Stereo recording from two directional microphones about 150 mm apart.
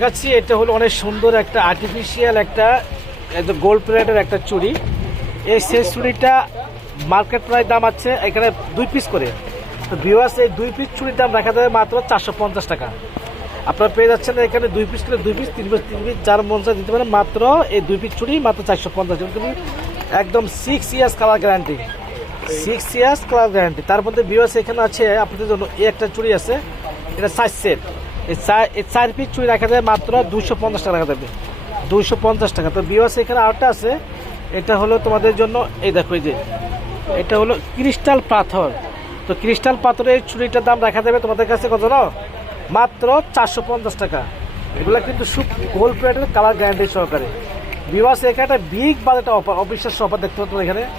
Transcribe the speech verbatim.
দেখাচ্ছি এটা হলো অনেক সুন্দর একটা আর্টিফিশিয়াল একটা গোল্ড প্লেটের একটা চুড়ি। এই শেষ চুড়িটা মার্কেট প্রাইস দাম আছে এখানে দুই পিস করে, তো ভিউয়ার্স এই দুই পিস চুড়ির দাম রাখা যাবে মাত্র চারশো পঞ্চাশ টাকা। আপনারা পেয়ে যাচ্ছেন এখানে দুই পিস করে দুই পিস তিন পিস তিন পিস চার মঞ্চা দিতে পারেন মাত্র এই দুই পিস চুড়ি মাত্র চারশো পঞ্চাশ টাকা। একদম six years colour guarantee, six years colour guarantee. তার মধ্যে ভিউয়ার্স এখানে আছে আপনাদের জন্য এই একটা চুড়ি আছে, এটা সাইজ সেট, এই চার পিস চুড়ি রাখা যাবে মাত্র দুশো পঞ্চাশ টাকা রাখা যাবে, দুশো পঞ্চাশ টাকা। তো ভিউয়ার্স এখানে আরেকটা আছে, এটা হলো তোমাদের জন্য এই দেখো এই যে এটা হলো ক্রিস্টাল পাথর। তো ক্রিস্টাল পাথরের চুড়িটার দাম রাখা যাবে তোমাদের কাছে কত না মাত্র চারশো পঞ্চাশ টাকা। এগুলো কিন্তু খুব গোল্ড প্লেটের কালার গ্যারান্টি সহকারে। ভিউয়ার্স এখানে একটা বিগ বাজেট অফার, অবিশ্বাস্য অফার দেখতে পাচ্ছ এখানে।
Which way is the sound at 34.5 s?
20° left (ahead or behind).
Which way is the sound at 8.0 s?
20° left (ahead or behind).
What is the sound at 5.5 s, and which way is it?
Speech, 20° left (ahead or behind).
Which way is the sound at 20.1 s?
25° left (ahead or behind).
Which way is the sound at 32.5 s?
20° left (ahead or behind).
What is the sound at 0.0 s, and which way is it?
Speech, 15° left (ahead or behind).